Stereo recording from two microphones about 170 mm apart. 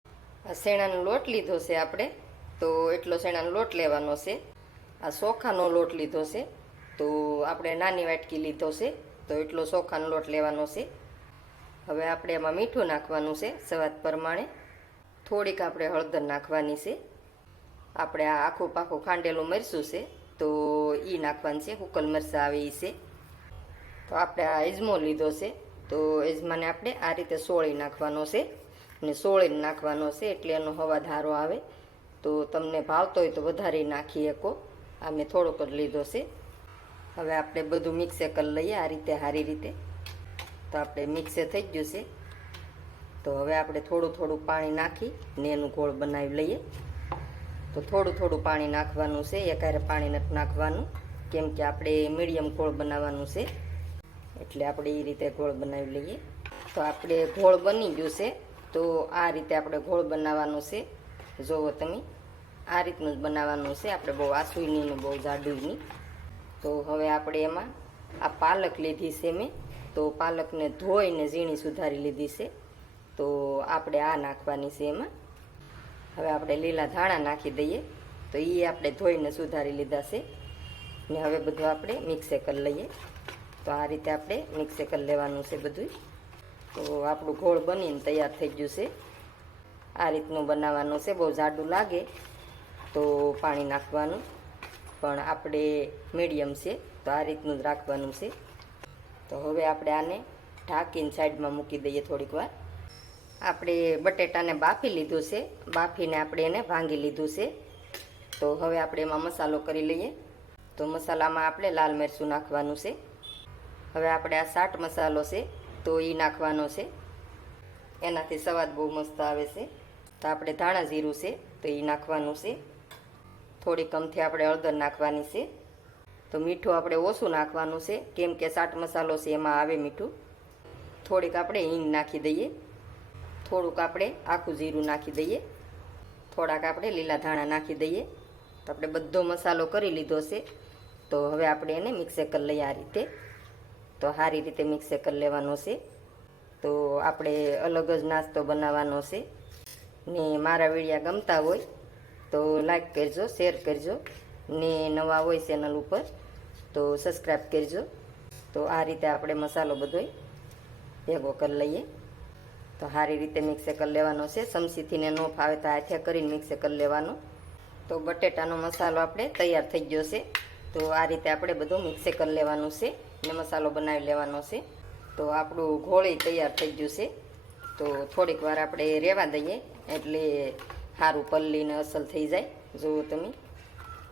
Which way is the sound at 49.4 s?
5° right (ahead or behind).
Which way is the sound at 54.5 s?
Centre (ahead or behind).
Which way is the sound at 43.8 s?
15° right (ahead or behind).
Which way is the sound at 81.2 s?
15° right (ahead or behind).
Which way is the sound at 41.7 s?
15° right (ahead or behind).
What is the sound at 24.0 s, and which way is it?
A woman's voice, 5° left (ahead or behind).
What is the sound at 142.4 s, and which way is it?
A woman's voice, 5° right (ahead or behind).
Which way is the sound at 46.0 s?
15° right (ahead or behind).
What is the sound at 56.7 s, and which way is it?
Speech, centre (ahead or behind).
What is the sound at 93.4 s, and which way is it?
Speech, centre (ahead or behind).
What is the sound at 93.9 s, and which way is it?
Speech, 15° right (ahead or behind).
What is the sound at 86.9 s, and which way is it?
Speech, 15° right (ahead or behind).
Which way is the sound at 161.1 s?
15° right (ahead or behind).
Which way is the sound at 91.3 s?
Centre (ahead or behind).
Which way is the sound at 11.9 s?
5° right (ahead or behind).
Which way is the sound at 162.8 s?
15° right (ahead or behind).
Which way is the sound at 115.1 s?
Centre (ahead or behind).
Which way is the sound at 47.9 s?
15° right (ahead or behind).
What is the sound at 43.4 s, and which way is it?
A woman's voice, centre (ahead or behind).